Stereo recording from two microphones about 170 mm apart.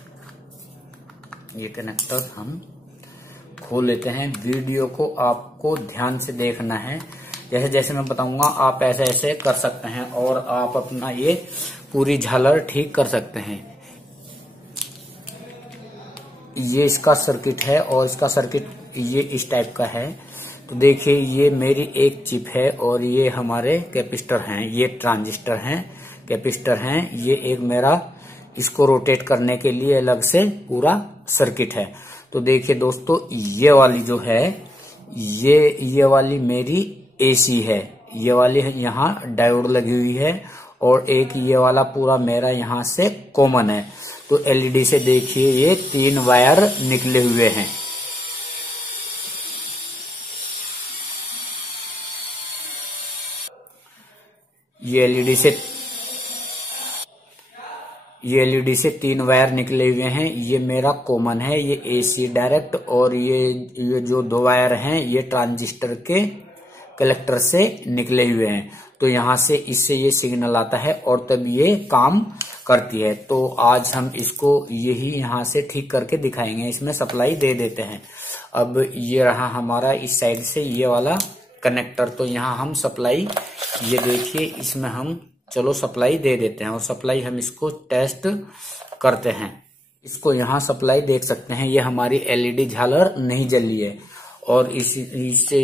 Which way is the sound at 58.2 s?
15° left (ahead or behind).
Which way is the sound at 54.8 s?
10° left (ahead or behind).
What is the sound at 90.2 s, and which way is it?
Speech, 15° left (ahead or behind).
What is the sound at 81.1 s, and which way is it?
Speech, centre (ahead or behind).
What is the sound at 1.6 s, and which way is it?
Speech, 15° left (ahead or behind).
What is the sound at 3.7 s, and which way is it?
Speech, 15° left (ahead or behind).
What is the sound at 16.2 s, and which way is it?
Speech, 20° left (ahead or behind).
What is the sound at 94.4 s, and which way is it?
Speech, 10° left (ahead or behind).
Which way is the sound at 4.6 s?
15° left (ahead or behind).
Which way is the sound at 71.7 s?
15° left (ahead or behind).